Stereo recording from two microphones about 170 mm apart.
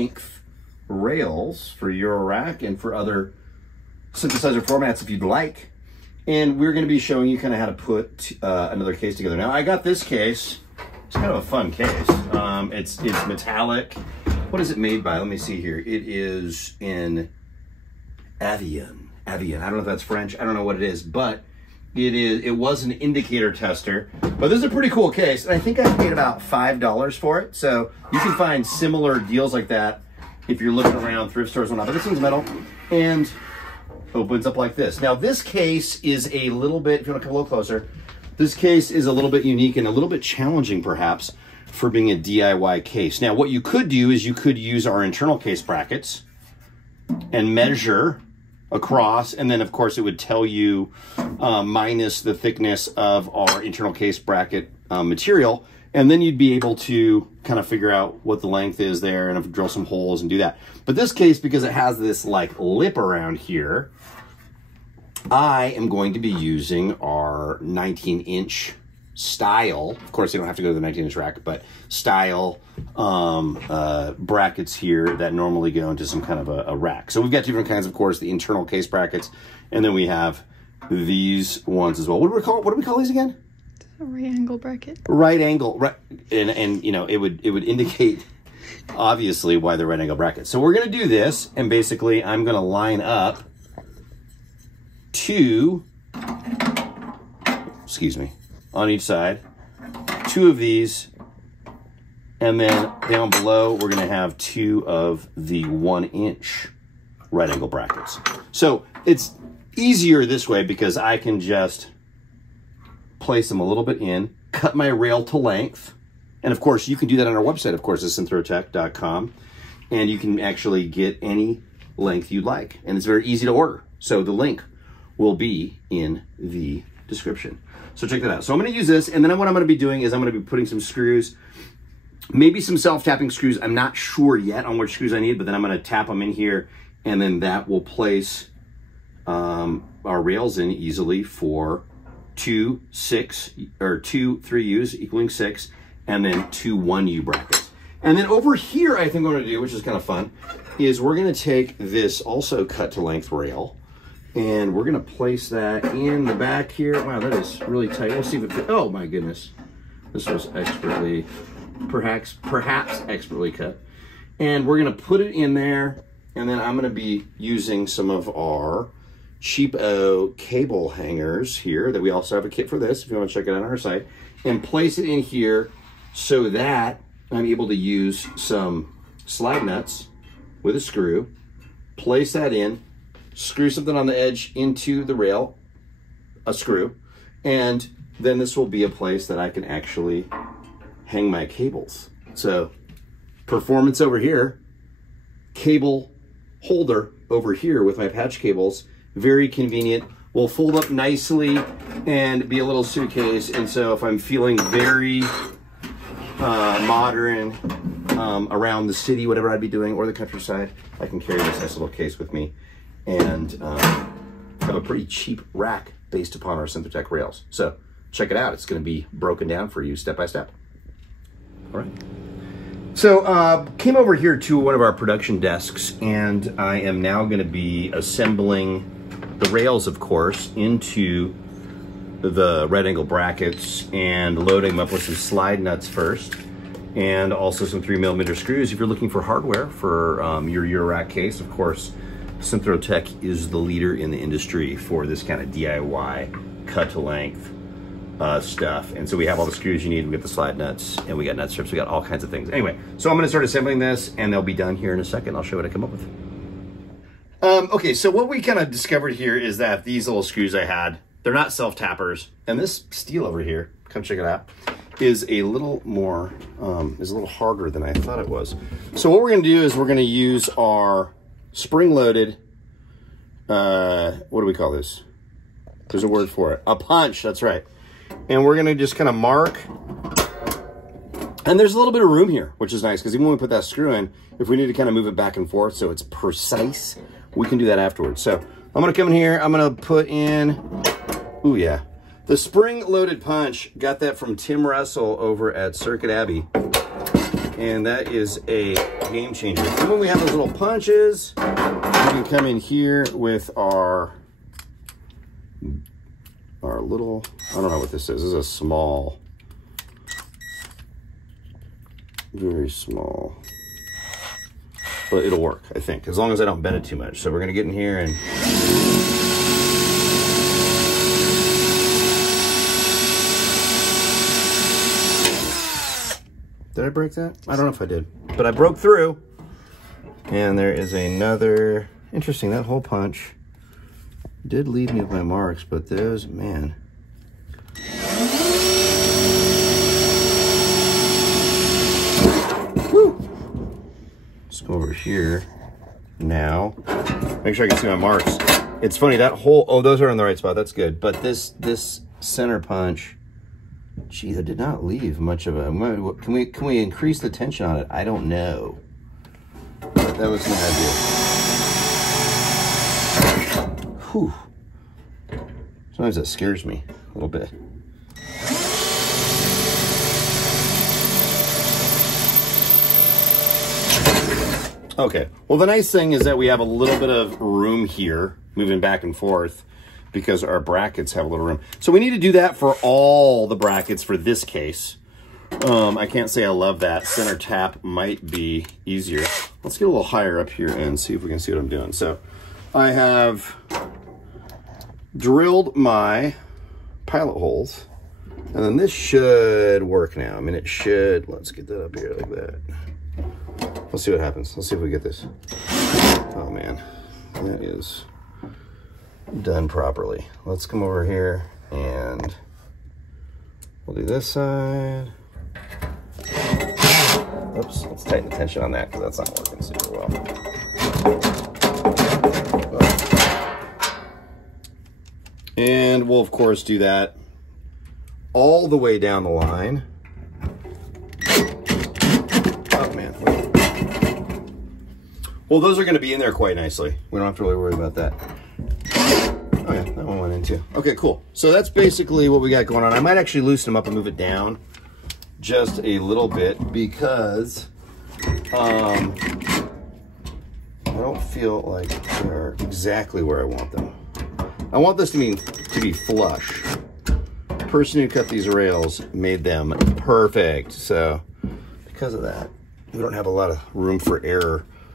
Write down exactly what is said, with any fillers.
length rails for Eurorack and for other synthesizer formats if you'd like. And we're going to be showing you kind of how to put uh, another case together. Now, I got this case. It's kind of a fun case. Um, it's, it's metallic. What is it made by? Let me see here. It is in Avian. Avian. I don't know if that's French. I don't know what it is, but it is. It was an indicator tester. But this is a pretty cool case. And I think I paid about five dollars for it. So you can find similar deals like that if you're looking around thrift stores and whatnot. But this thing's metal and opens up like this. Now, this case is a little bit, if you want to come a little closer, this case is a little bit unique and a little bit challenging, perhaps, for being a D I Y case. Now, what you could do is you could use our internal case brackets and measure across, and then of course it would tell you uh, minus the thickness of our internal case bracket uh, material, and then you'd be able to kind of figure out what the length is there and drill some holes and do that. But this case, because it has this like lip around here, I am going to be using our nineteen inch style. Of course, you don't have to go to the nineteen inch rack, but style um, uh, brackets here that normally go into some kind of a, a rack. So we've got different kinds, of course, the internal case brackets, and then we have these ones as well. What do we call? What do we call these again? A right angle bracket. Right angle, right, and and you know it would it would indicate obviously why the right angle bracket. So we're gonna do this, and basically I'm gonna line up two. Excuse me. On each side, two of these, and then down below we're going to have two of the one inch right angle brackets. So it's easier this way because I can just place them a little bit in, cut my rail to length, and of course you can do that on our website, of course, it's synthrotech dot com, and you can actually get any length you'd like, and it's very easy to order. So the link will be in the description. So check that out. So I'm going to use this, and then what I'm going to be doing is I'm going to be putting some screws, maybe some self-tapping screws. I'm not sure yet on which screws I need, but then I'm going to tap them in here, and then that will place um, our rails in easily for two, six, or two, three U's equaling six, and then two one U brackets. And then over here, I think what I'm going to do, which is kind of fun, is we're going to take this also cut to length rail, and we're going to place that in the back here. Wow, that is really tight. We'll see if it fits. Oh my goodness. This was expertly, perhaps, perhaps expertly cut. And we're going to put it in there. And then I'm going to be using some of our cheapo cable hangers here that we also have a kit for this, if you want to check it out on our site, and place it in here so that I'm able to use some slide nuts with a screw, place that in, screw something on the edge into the rail, a screw, and then this will be a place that I can actually hang my cables. So performance over here, cable holder over here with my patch cables, very convenient, will fold up nicely and be a little suitcase. And so if I'm feeling very uh, modern um, around the city, whatever I'd be doing, or the countryside, I can carry this nice little case with me and um, have a pretty cheap rack based upon our Synthrotech rails. So check it out. It's going to be broken down for you step by step. All right. So uh, came over here to one of our production desks, and I am now going to be assembling the rails, of course, into the right angle brackets and loading them up with some slide nuts first, and also some three millimeter screws. If you're looking for hardware for um, your Eurorack case, of course, Synthrotech is the leader in the industry for this kind of D I Y cut to length uh, stuff. And so we have all the screws you need. We got the slide nuts and we got nut strips. We got all kinds of things. Anyway, so I'm gonna start assembling this and they'll be done here in a second. I'll show you what I come up with. Um, okay, so what we kind of discovered here is that these little screws I had, they're not self-tappers. And this steel over here, come check it out, is a little more, um, is a little harder than I thought it was. So what we're gonna do is we're gonna use our spring-loaded, uh, what do we call this? There's a word for it. A punch, that's right. And we're gonna just kind of mark. And there's a little bit of room here, which is nice, because even when we put that screw in, if we need to kind of move it back and forth so it's precise, we can do that afterwards. So I'm gonna come in here, I'm gonna put in, ooh yeah, the spring-loaded punch. Got that from Tim Russell over at Circuit Abbey. And that is a game changer. And when we have those little punches, we can come in here with our, our little, I don't know what this is. This is a small, very small, but it'll work, I think, as long as I don't bend it too much. So we're gonna get in here and did I break that? I don't know if I did, but I broke through. And there is another, interesting, that hole punch did leave me with my marks, but those, man. Woo! Let's go over here now. Make sure I can see my marks. It's funny, that hole, oh, those are in the right spot, that's good. But this, this center punch, geez, it did not leave much of a, can we, can we increase the tension on it? I don't know. But that was an idea. Whew. Sometimes that scares me a little bit. Okay, well the nice thing is that we have a little bit of room here, moving back and forth, because our brackets have a little room. So we need to do that for all the brackets for this case. Um, I can't say I love that. Center tap might be easier. Let's get a little higher up here and see if we can see what I'm doing. So I have drilled my pilot holes, and then this should work now. I mean, it should, let's get that up here like that. Let's see what happens. Let's see if we get this. Oh man, that is done properly. Let's come over here and we'll do this side. Oops, let's tighten the tension on that because that's not working super well. And we'll of course do that all the way down the line. Oh man. Well, those are going to be in there quite nicely. We don't have to really worry about that. Oh yeah, that one went in too. Okay, cool. So that's basically what we got going on. I might actually loosen them up and move it down just a little bit because um, I don't feel like they're exactly where I want them. I want this to be, to be flush. The person who cut these rails made them perfect. So because of that, we don't have a lot of room for error.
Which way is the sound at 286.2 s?
50° left (ahead or behind).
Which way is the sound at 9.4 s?
Centre (ahead or behind).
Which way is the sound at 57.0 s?
35° left (ahead or behind).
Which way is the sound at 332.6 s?
65° left (ahead or behind).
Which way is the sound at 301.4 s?
Centre (ahead or behind).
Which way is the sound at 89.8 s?
20° left (ahead or behind).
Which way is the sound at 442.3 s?
65° left (ahead or behind).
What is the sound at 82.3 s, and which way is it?
Speech, 20° left (ahead or behind).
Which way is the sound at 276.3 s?
25° left (ahead or behind).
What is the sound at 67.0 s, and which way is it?
Speech, 30° left (ahead or behind).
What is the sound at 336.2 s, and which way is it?
Speech, 60° left (ahead or behind).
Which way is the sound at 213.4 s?
Centre (ahead or behind).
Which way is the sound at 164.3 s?
Centre (ahead or behind).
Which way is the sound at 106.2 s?
20° left (ahead or behind).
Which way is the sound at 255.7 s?
Centre (ahead or behind).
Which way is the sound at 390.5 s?
20° left (ahead or behind).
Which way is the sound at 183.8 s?
30° left (ahead or behind).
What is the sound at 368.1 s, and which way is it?
Drill, centre (ahead or behind).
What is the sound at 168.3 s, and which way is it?
Speech, 25° left (ahead or behind).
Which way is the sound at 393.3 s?
Centre (ahead or behind).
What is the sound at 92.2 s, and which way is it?
Speech, 15° left (ahead or behind).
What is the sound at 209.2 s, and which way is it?
Speech, 15° left (ahead or behind).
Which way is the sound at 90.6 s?
Centre (ahead or behind).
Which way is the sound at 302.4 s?
20° left (ahead or behind).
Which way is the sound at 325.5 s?
Centre (ahead or behind).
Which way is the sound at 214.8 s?
20° left (ahead or behind).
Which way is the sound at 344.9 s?
Centre (ahead or behind).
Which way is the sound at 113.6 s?
20° left (ahead or behind).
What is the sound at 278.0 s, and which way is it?
Speech, centre (ahead or behind).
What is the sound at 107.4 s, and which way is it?
Speech, centre (ahead or behind).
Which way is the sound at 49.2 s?
Centre (ahead or behind).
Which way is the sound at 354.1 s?
Centre (ahead or behind).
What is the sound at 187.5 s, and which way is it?
Speech, centre (ahead or behind).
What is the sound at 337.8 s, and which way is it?
Vacuum cleaner, centre (ahead or behind).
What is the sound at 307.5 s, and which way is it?
Speech, 20° left (ahead or behind).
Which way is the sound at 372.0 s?
Centre (ahead or behind).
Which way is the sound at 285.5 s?
65° left (ahead or behind).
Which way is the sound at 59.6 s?
Centre (ahead or behind).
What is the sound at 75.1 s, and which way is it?
Speech, 20° left (ahead or behind).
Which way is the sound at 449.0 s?
Centre (ahead or behind).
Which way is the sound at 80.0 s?
Centre (ahead or behind).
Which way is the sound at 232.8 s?
5° right (ahead or behind).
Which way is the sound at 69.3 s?
30° left (ahead or behind).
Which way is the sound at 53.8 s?
35° left (ahead or behind).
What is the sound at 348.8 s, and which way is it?
Speech, centre (ahead or behind).